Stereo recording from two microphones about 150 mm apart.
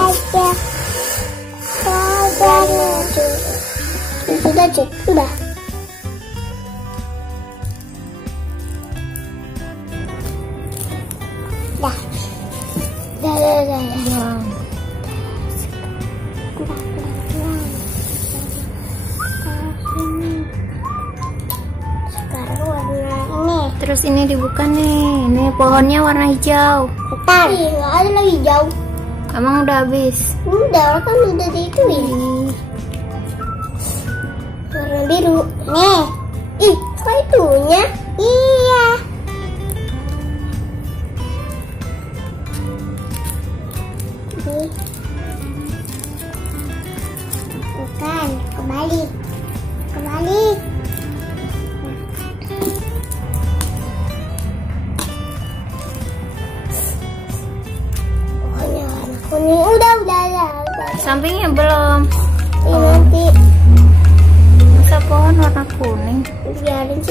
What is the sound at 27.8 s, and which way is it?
A child's voice, 35° left (ahead or behind).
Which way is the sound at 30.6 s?
30° left (ahead or behind).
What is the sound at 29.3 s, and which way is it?
Speech, 5° right (ahead or behind).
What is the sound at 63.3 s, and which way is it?
Music, centre (ahead or behind).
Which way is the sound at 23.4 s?
10° left (ahead or behind).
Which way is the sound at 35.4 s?
5° left (ahead or behind).